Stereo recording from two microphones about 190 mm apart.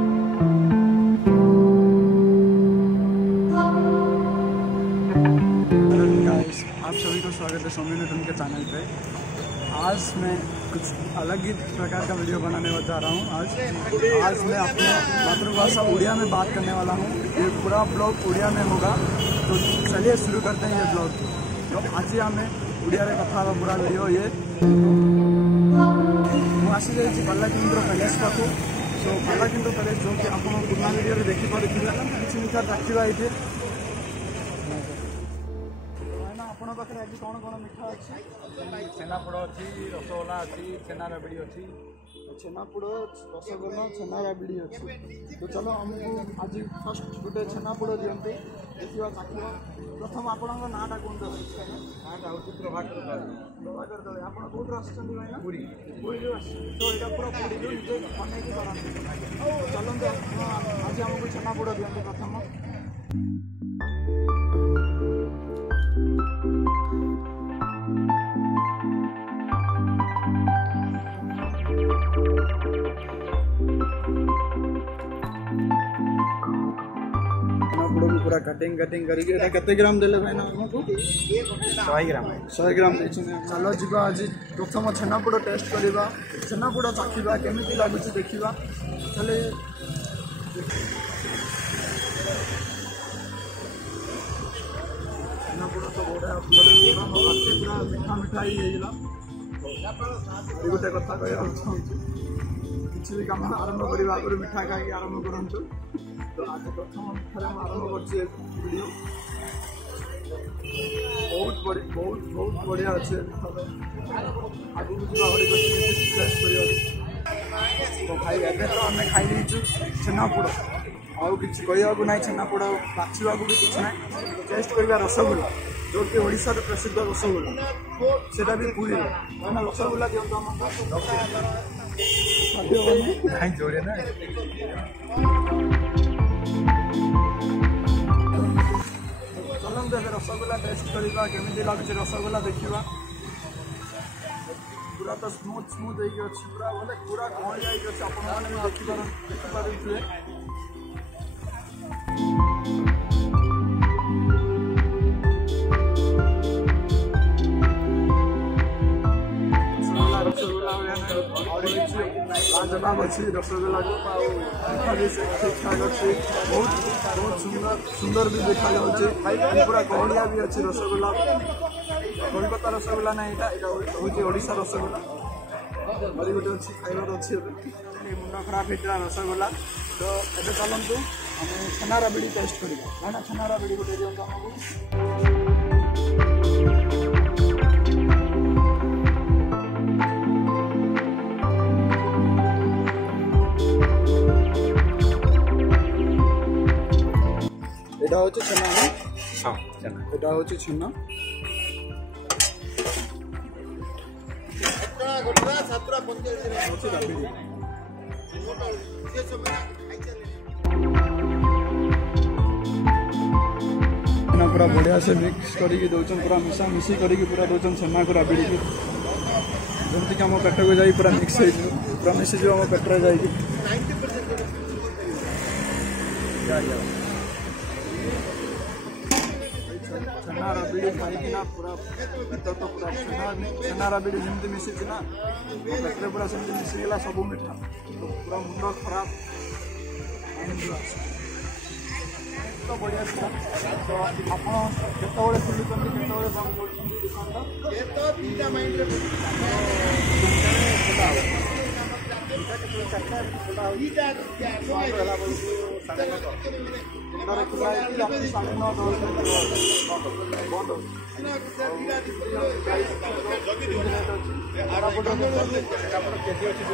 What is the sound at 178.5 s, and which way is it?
Speech, 15° left (ahead or behind).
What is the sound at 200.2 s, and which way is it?
Speech, 30° left (ahead or behind).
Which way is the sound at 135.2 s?
Centre (ahead or behind).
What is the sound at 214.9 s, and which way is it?
Speech, 60° left (ahead or behind).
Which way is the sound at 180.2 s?
50° left (ahead or behind).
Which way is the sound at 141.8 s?
10° left (ahead or behind).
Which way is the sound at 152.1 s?
Centre (ahead or behind).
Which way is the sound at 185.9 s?
Centre (ahead or behind).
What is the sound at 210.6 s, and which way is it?
Music, centre (ahead or behind).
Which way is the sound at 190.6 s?
Centre (ahead or behind).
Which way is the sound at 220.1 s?
65° left (ahead or behind).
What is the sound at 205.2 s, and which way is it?
Speech, 60° right (ahead or behind).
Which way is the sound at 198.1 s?
25° left (ahead or behind).